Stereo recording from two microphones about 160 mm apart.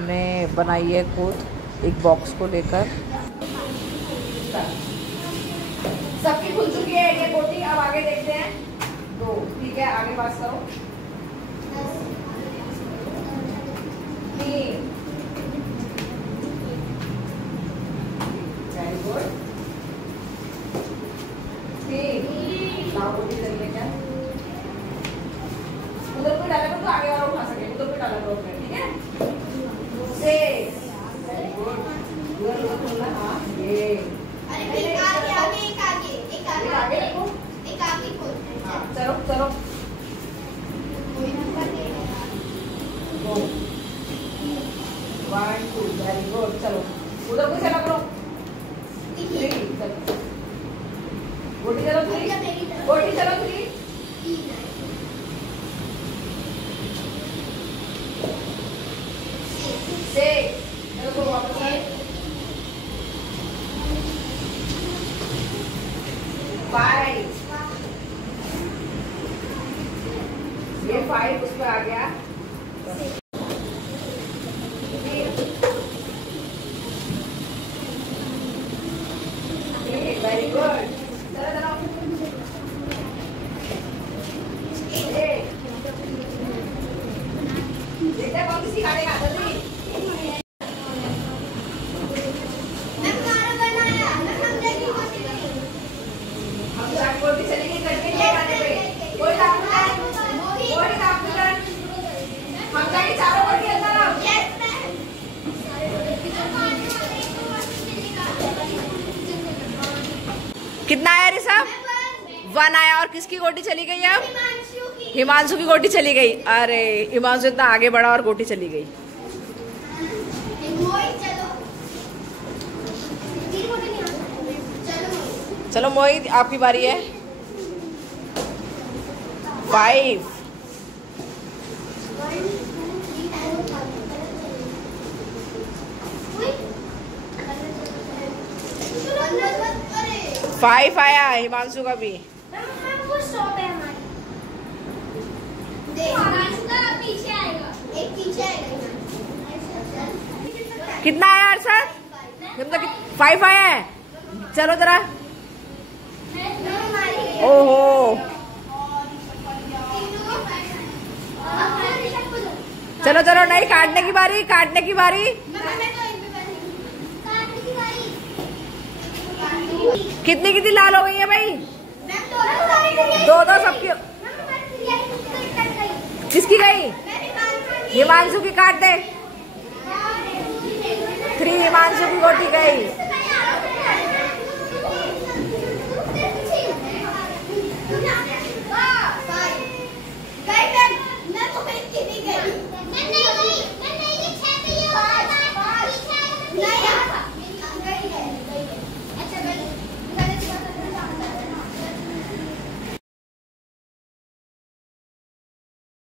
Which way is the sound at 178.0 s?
10° left (ahead or behind).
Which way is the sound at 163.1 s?
10° left (ahead or behind).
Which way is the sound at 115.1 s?
15° left (ahead or behind).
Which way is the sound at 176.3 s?
10° left (ahead or behind).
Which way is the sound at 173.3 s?
10° left (ahead or behind).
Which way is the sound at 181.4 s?
15° left (ahead or behind).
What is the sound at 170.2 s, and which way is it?
A woman's voice, 5° left (ahead or behind).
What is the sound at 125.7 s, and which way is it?
A woman's voice, 10° left (ahead or behind).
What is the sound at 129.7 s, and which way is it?
A woman's voice, 10° left (ahead or behind).